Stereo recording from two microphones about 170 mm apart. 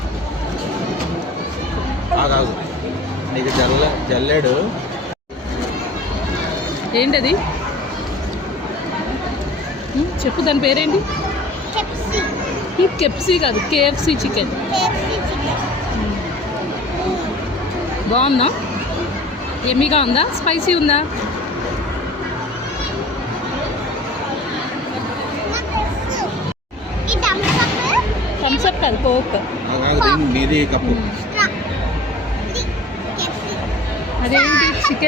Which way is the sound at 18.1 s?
35° left (ahead or behind).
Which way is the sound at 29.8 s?
70° right (ahead or behind).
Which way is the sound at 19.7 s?
35° left (ahead or behind).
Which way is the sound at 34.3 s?
10° left (ahead or behind).